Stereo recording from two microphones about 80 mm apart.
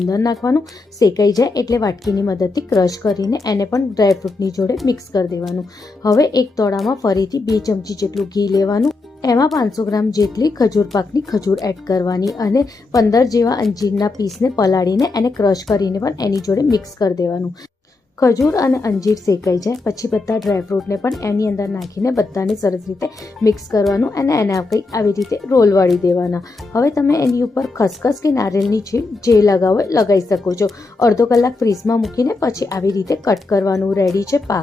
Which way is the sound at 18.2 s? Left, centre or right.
Left.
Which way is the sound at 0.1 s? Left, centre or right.
Left.